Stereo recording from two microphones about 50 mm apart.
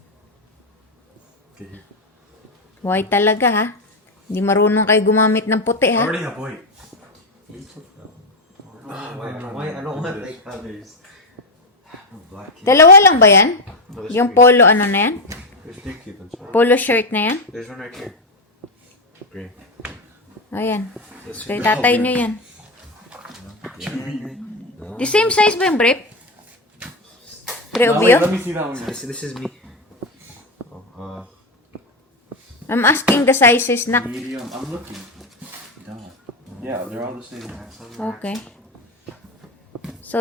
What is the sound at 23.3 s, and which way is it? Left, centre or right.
Dog, centre.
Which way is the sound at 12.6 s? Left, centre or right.
Left.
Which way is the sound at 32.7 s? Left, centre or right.
Left.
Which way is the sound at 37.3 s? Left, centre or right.
Centre.